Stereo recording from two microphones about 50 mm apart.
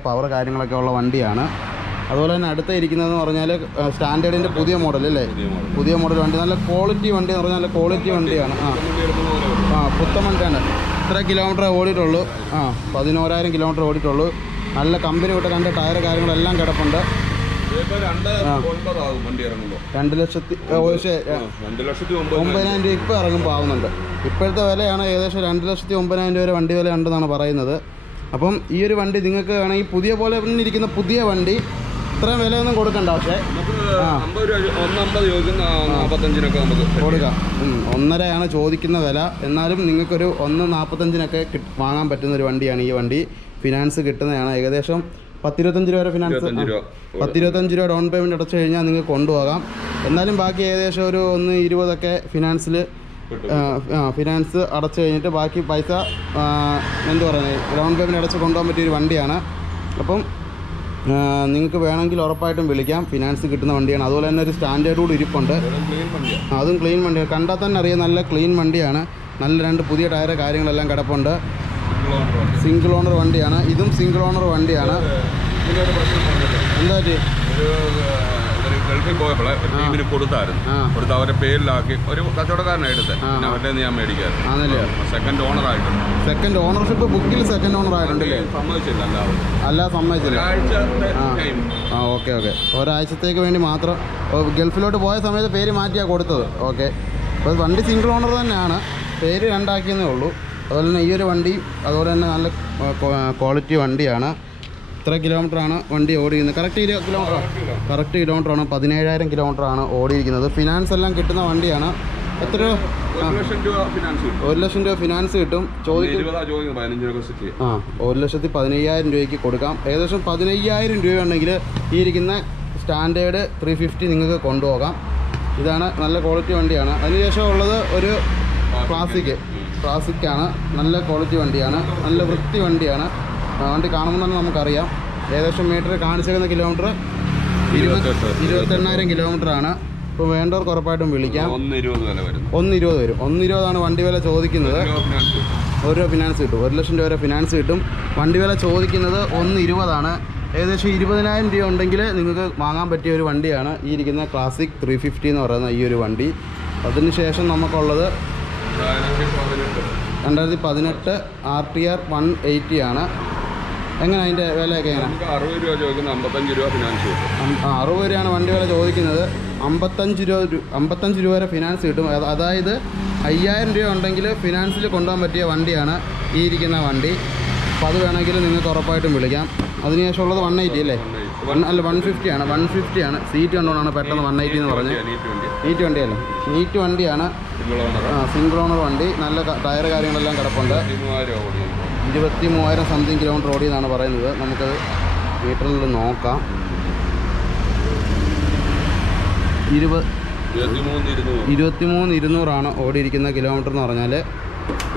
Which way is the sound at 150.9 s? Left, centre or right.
Centre.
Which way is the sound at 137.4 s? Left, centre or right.
Right.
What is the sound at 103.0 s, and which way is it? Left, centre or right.
Speech, right.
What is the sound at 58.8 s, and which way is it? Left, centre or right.
Speech, right.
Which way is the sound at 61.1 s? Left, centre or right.
Right.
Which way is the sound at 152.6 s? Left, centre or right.
Right.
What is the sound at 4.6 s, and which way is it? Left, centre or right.
A man's voice, left.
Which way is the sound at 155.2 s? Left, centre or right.
Centre.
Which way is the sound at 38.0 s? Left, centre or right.
Right.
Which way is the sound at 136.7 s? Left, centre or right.
Right.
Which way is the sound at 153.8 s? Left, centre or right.
Right.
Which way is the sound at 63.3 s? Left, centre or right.
Left.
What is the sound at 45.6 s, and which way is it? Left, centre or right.
Speech, right.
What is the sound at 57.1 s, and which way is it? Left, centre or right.
Speech, right.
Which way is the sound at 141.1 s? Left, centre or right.
Right.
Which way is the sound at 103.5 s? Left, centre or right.
Centre.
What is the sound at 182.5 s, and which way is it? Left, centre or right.
Speech, right.